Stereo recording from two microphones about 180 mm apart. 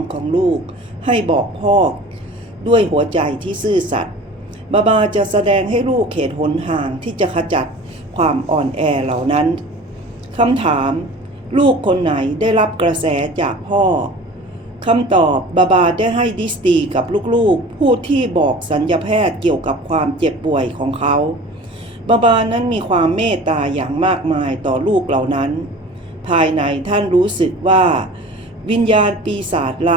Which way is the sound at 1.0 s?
30° right (ahead or behind).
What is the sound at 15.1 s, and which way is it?
Speech, 25° right (ahead or behind).